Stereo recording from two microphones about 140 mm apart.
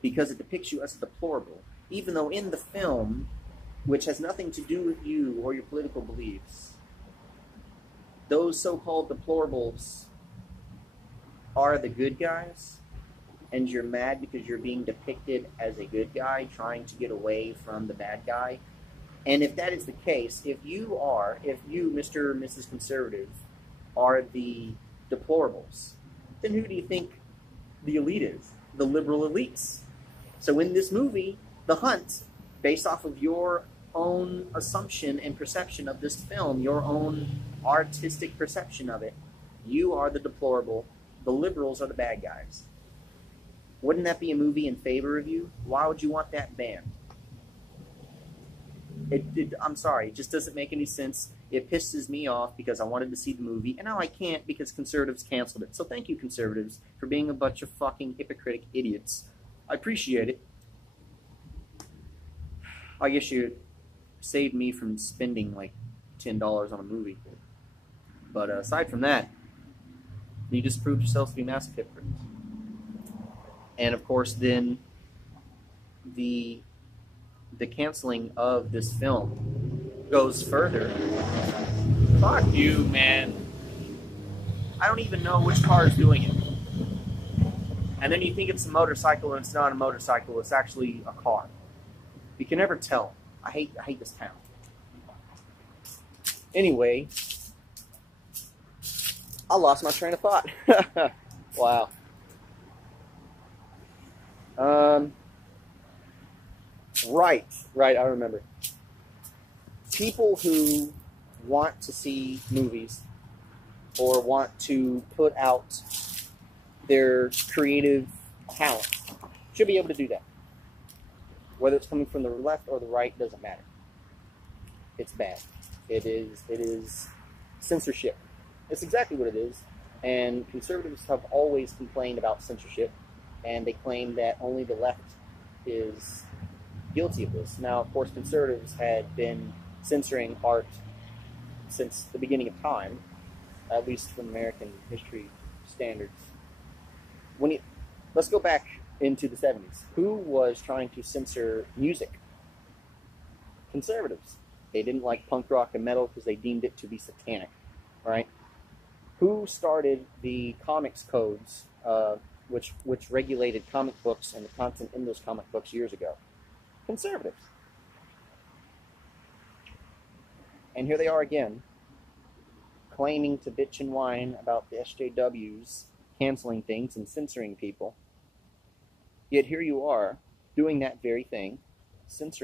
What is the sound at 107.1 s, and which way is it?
Speech, 10° right (ahead or behind).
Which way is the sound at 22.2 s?
5° right (ahead or behind).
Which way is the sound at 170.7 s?
10° right (ahead or behind).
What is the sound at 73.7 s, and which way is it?
Speech, 5° right (ahead or behind).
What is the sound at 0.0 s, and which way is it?
Speech, 10° right (ahead or behind).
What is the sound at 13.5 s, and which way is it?
Speech, 10° right (ahead or behind).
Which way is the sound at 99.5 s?
20° right (ahead or behind).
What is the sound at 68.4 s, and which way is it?
Speech, 15° right (ahead or behind).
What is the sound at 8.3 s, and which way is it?
Speech, 10° right (ahead or behind).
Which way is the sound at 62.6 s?
10° right (ahead or behind).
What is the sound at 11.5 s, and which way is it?
Speech, 10° right (ahead or behind).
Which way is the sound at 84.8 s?
10° right (ahead or behind).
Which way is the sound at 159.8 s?
5° right (ahead or behind).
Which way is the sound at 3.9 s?
10° right (ahead or behind).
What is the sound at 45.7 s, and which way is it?
Speech, 5° right (ahead or behind).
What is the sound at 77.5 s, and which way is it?
Speech, centre (ahead or behind).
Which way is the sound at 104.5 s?
15° right (ahead or behind).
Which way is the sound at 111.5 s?
20° right (ahead or behind).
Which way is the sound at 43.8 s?
10° right (ahead or behind).